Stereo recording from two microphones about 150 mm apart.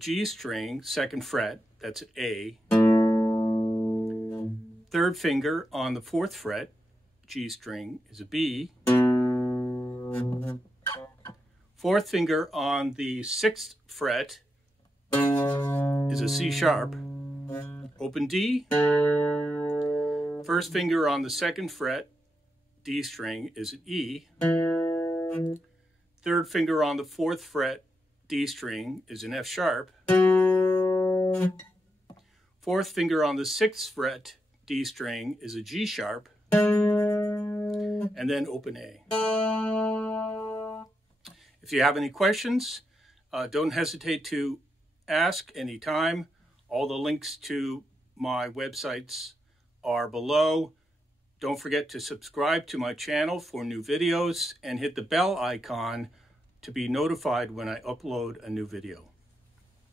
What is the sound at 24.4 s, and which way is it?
Music, 10° left (ahead or behind).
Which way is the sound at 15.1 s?
10° left (ahead or behind).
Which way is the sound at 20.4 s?
Centre (ahead or behind).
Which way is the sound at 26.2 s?
Centre (ahead or behind).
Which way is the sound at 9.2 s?
10° left (ahead or behind).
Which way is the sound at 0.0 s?
Centre (ahead or behind).